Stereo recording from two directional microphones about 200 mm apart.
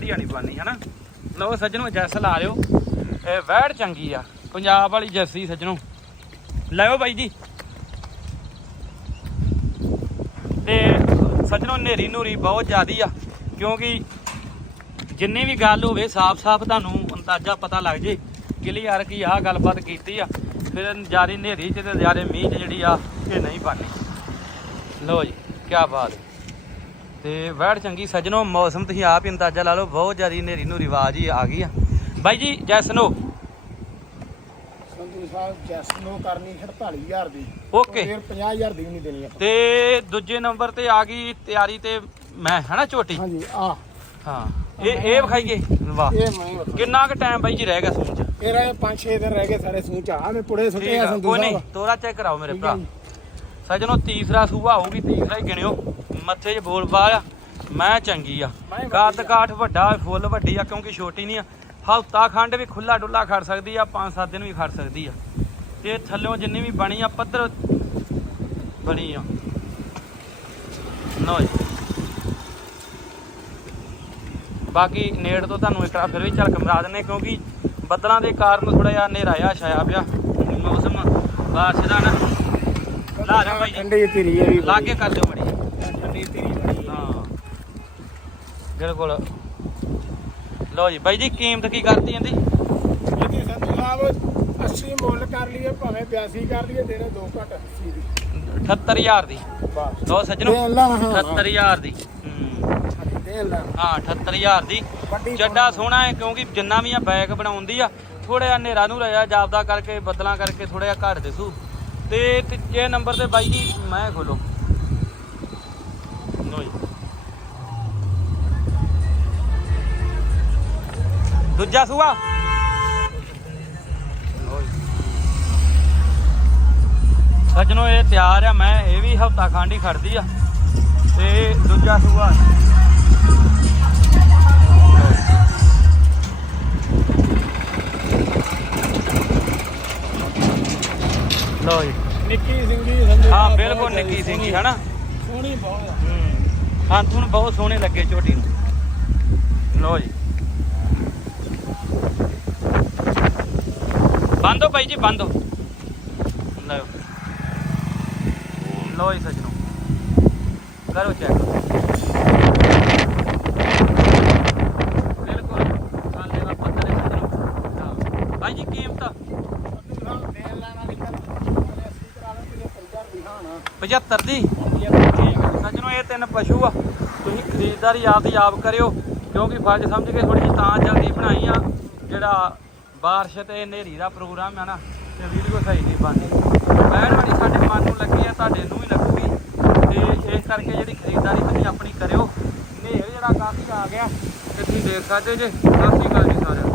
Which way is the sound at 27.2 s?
5° right (ahead or behind).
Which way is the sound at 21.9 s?
5° right (ahead or behind).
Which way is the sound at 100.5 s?
15° left (ahead or behind).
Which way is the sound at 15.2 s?
5° right (ahead or behind).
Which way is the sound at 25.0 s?
Centre (ahead or behind).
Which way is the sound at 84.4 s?
Centre (ahead or behind).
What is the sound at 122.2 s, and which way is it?
Music, 40° right (ahead or behind).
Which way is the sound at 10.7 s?
5° right (ahead or behind).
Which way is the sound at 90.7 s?
10° right (ahead or behind).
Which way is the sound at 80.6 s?
5° right (ahead or behind).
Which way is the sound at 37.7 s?
5° right (ahead or behind).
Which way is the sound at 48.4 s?
35° right (ahead or behind).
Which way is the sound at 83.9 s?
50° right (ahead or behind).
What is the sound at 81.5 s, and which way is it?
Speech, centre (ahead or behind).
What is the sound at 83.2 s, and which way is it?
Speech, centre (ahead or behind).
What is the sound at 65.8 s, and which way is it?
Speech, 5° right (ahead or behind).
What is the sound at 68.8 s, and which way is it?
Speech, centre (ahead or behind).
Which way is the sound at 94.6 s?
5° right (ahead or behind).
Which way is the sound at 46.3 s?
30° right (ahead or behind).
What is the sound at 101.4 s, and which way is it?
Speech, 5° right (ahead or behind).